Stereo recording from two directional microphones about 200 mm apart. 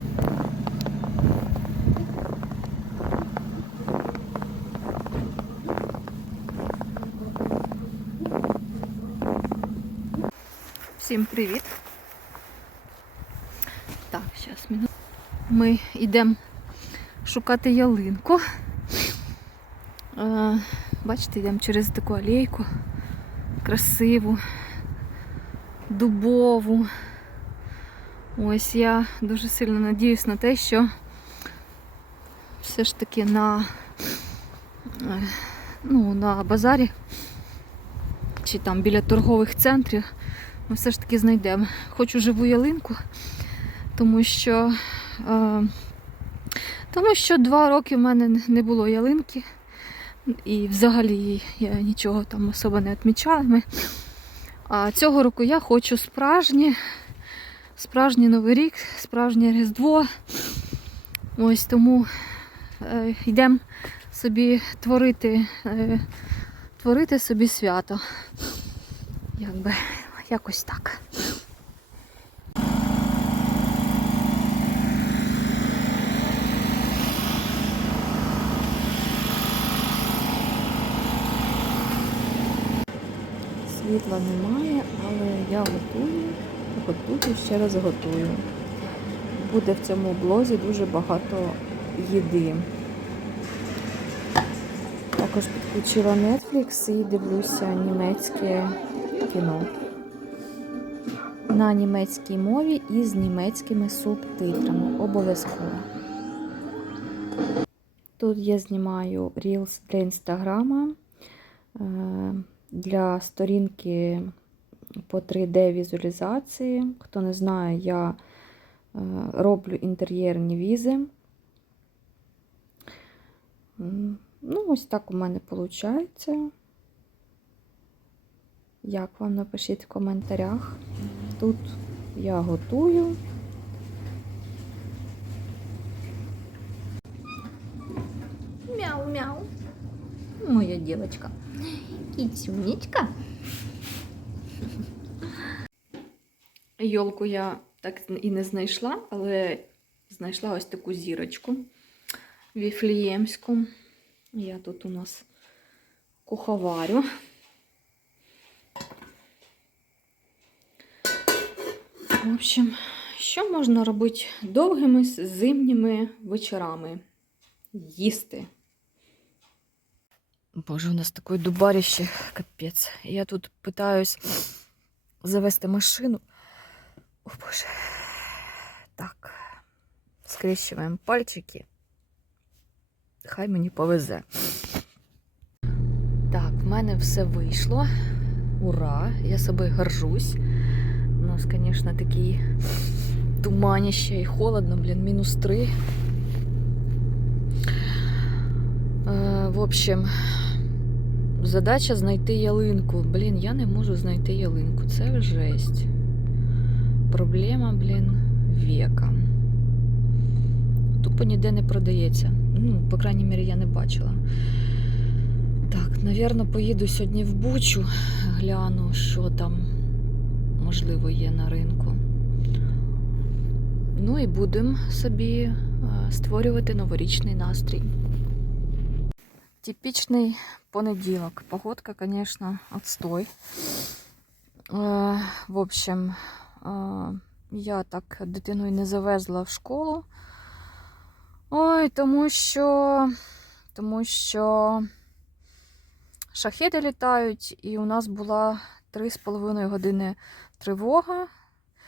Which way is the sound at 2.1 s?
15° right (ahead or behind).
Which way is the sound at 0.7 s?
20° right (ahead or behind).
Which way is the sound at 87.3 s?
10° right (ahead or behind).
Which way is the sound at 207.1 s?
25° left (ahead or behind).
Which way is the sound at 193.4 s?
15° left (ahead or behind).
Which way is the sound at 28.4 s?
5° left (ahead or behind).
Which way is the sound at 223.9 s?
20° left (ahead or behind).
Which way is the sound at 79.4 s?
30° left (ahead or behind).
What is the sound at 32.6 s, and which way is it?
Speech, 25° left (ahead or behind).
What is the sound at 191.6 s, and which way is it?
Speech, 10° left (ahead or behind).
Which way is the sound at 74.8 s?
55° left (ahead or behind).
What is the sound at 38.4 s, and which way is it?
Speech, 25° left (ahead or behind).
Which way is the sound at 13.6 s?
5° left (ahead or behind).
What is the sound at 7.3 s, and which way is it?
Stomach rumble, 15° right (ahead or behind).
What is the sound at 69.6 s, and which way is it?
Speech, 10° left (ahead or behind).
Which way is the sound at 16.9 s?
15° left (ahead or behind).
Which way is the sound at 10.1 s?
25° right (ahead or behind).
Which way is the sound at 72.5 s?
25° left (ahead or behind).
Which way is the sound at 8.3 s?
15° right (ahead or behind).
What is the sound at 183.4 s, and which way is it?
Speech, 15° left (ahead or behind).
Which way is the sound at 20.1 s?
20° left (ahead or behind).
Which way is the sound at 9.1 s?
15° right (ahead or behind).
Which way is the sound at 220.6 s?
30° left (ahead or behind).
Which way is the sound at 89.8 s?
10° right (ahead or behind).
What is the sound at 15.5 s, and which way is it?
Speech, 15° left (ahead or behind).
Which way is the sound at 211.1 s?
25° left (ahead or behind).